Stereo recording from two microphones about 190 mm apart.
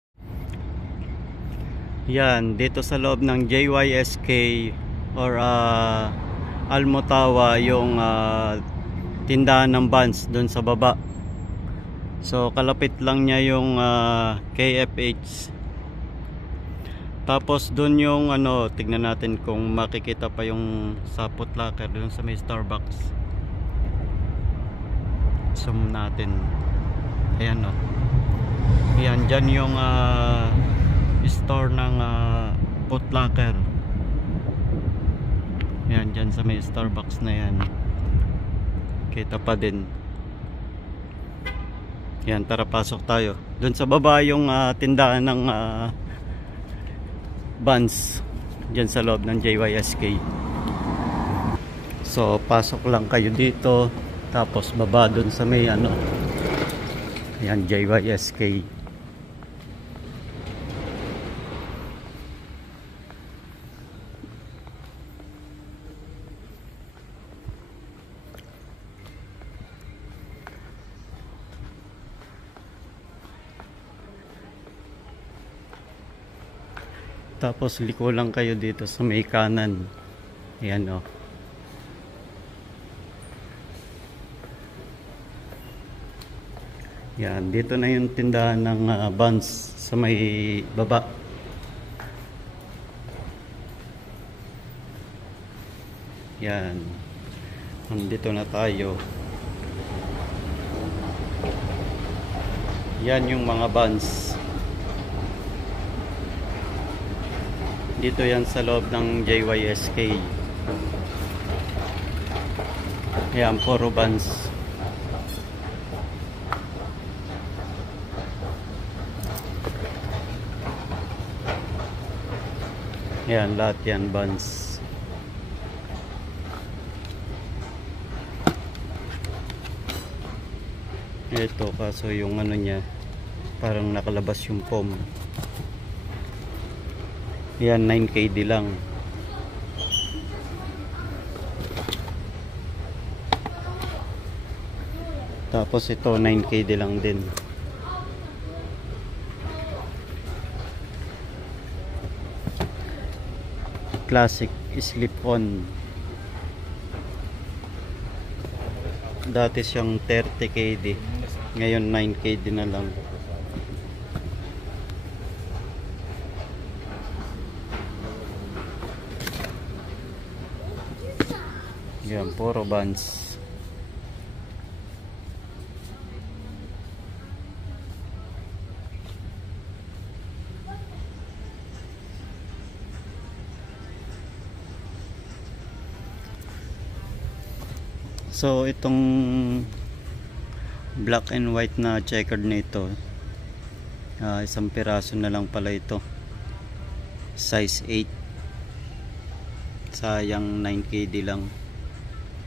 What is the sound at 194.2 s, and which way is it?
Speech, 10° left (ahead or behind).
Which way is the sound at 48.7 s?
10° right (ahead or behind).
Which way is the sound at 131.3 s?
5° right (ahead or behind).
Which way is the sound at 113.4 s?
Centre (ahead or behind).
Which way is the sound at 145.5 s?
20° left (ahead or behind).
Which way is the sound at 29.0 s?
Centre (ahead or behind).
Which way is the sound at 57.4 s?
10° right (ahead or behind).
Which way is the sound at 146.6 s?
5° right (ahead or behind).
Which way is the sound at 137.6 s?
10° right (ahead or behind).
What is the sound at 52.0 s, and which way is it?
Speech, 5° right (ahead or behind).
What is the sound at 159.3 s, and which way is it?
Speech, centre (ahead or behind).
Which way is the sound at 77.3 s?
5° right (ahead or behind).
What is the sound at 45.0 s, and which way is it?
Speech, 10° right (ahead or behind).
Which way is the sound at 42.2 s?
Centre (ahead or behind).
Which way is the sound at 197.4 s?
5° left (ahead or behind).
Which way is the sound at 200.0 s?
Centre (ahead or behind).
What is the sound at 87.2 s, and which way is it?
A man's voice, 10° right (ahead or behind).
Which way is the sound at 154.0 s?
10° left (ahead or behind).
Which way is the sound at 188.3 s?
5° right (ahead or behind).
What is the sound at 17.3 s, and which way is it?
Speech, centre (ahead or behind).